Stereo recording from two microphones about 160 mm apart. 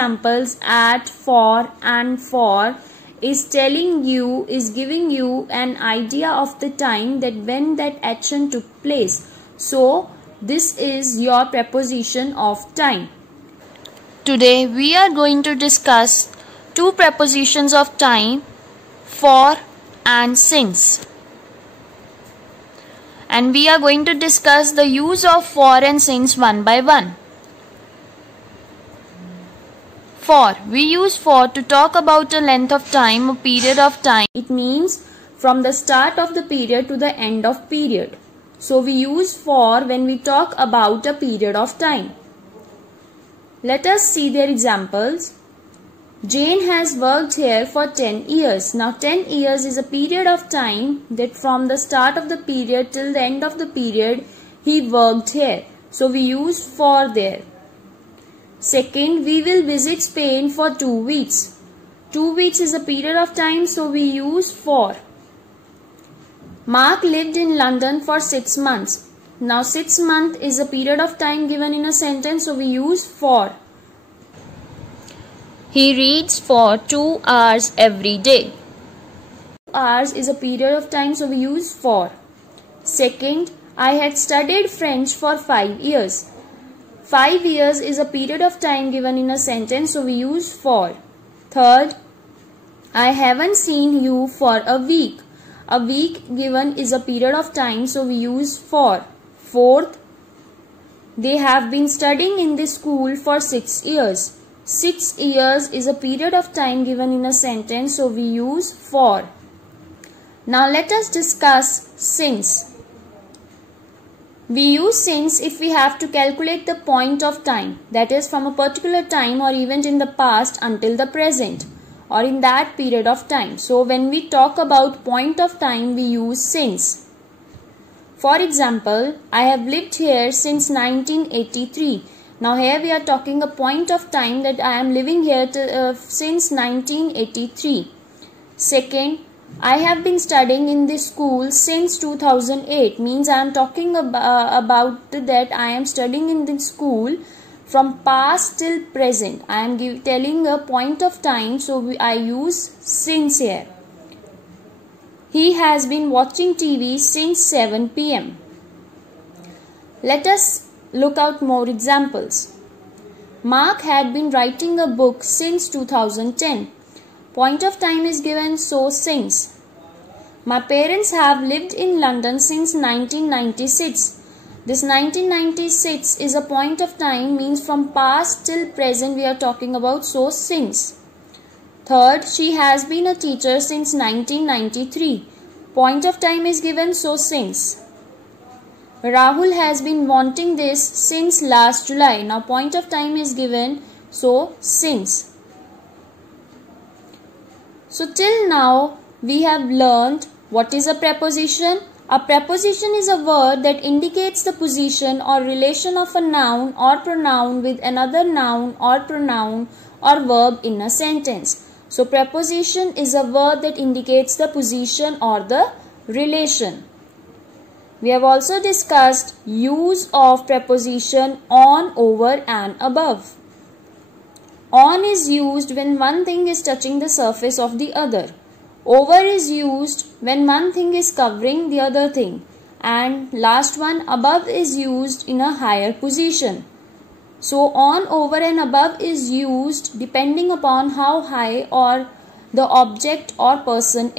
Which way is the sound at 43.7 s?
15° left (ahead or behind).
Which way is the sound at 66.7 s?
15° left (ahead or behind).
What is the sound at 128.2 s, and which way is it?
A woman's voice, 20° left (ahead or behind).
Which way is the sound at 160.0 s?
20° left (ahead or behind).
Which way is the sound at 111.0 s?
15° left (ahead or behind).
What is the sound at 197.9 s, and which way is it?
A woman's voice, 20° left (ahead or behind).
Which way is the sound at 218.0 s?
20° left (ahead or behind).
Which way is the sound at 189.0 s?
20° left (ahead or behind).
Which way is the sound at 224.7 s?
20° left (ahead or behind).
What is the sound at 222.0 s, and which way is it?
A woman's voice, 20° left (ahead or behind).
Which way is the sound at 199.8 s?
20° left (ahead or behind).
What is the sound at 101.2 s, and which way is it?
A woman's voice, 15° left (ahead or behind).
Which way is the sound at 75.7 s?
Centre (ahead or behind).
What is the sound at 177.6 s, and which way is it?
A woman's voice, 20° left (ahead or behind).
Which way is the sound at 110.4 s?
15° left (ahead or behind).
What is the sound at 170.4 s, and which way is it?
A woman's voice, 20° left (ahead or behind).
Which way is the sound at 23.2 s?
5° left (ahead or behind).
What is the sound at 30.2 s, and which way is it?
A woman's voice, 5° left (ahead or behind).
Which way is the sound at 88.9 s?
15° left (ahead or behind).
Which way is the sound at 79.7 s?
15° left (ahead or behind).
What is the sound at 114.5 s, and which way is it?
A woman's voice, 20° left (ahead or behind).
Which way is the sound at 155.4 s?
15° left (ahead or behind).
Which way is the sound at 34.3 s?
15° left (ahead or behind).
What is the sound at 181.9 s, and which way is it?
A woman's voice, 20° left (ahead or behind).